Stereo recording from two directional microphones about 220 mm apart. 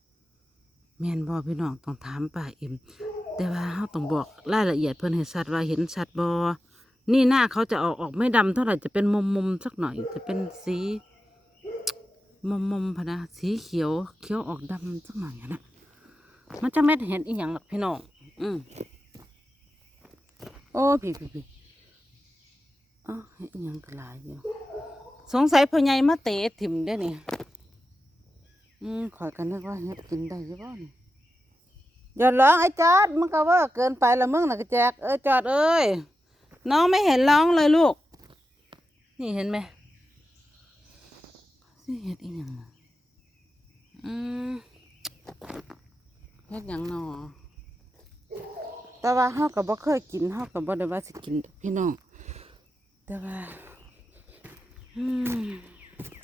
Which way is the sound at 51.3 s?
35° right (ahead or behind).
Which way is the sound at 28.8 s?
5° right (ahead or behind).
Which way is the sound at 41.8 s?
Centre (ahead or behind).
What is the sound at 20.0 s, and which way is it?
Walk, centre (ahead or behind).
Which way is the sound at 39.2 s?
5° right (ahead or behind).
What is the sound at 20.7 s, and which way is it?
Speech, 15° right (ahead or behind).